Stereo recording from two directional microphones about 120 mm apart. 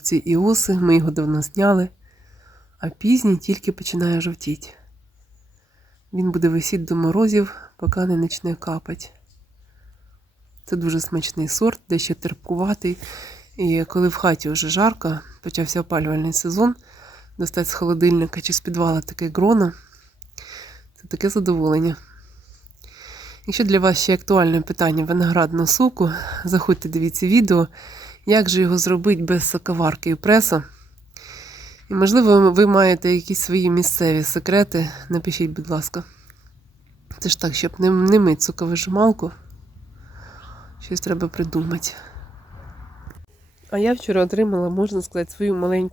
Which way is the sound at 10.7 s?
25° right (ahead or behind).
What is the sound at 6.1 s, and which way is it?
Speech, 25° right (ahead or behind).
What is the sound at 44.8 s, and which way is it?
Speech, centre (ahead or behind).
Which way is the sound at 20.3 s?
30° right (ahead or behind).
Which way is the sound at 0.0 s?
25° right (ahead or behind).